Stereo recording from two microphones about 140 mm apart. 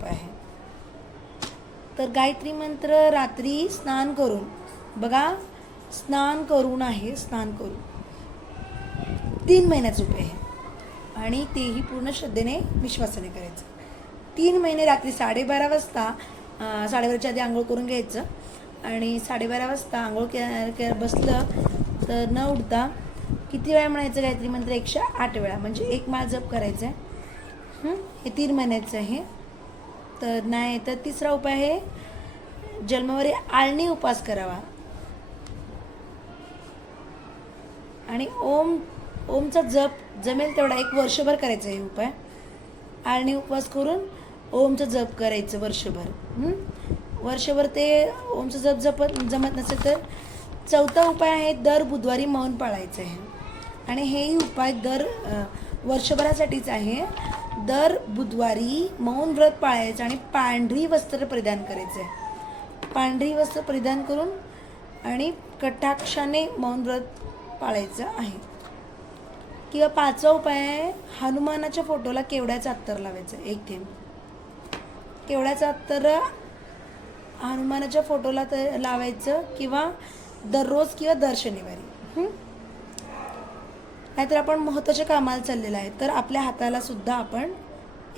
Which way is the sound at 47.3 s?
5° left (ahead or behind).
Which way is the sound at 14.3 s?
5° left (ahead or behind).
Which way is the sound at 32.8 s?
Centre (ahead or behind).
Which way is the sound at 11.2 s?
10° left (ahead or behind).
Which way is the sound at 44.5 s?
5° left (ahead or behind).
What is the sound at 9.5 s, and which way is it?
A woman's voice, 5° left (ahead or behind).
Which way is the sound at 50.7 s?
5° left (ahead or behind).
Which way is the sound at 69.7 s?
5° left (ahead or behind).